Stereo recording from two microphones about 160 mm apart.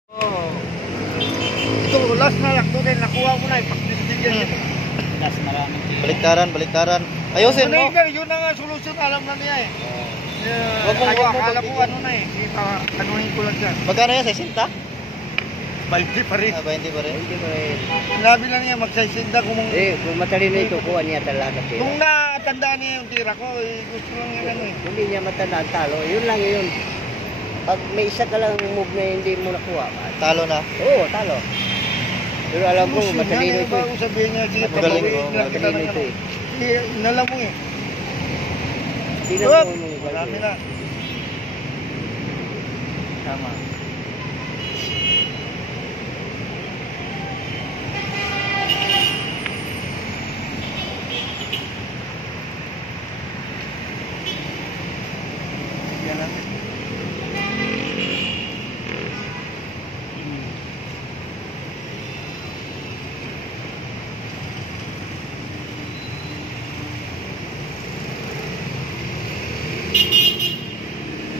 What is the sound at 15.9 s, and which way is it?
Speech, 35° left (ahead or behind).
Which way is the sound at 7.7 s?
35° left (ahead or behind).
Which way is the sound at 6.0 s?
Centre (ahead or behind).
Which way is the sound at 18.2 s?
40° left (ahead or behind).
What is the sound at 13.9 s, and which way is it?
Speech, centre (ahead or behind).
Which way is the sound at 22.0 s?
40° left (ahead or behind).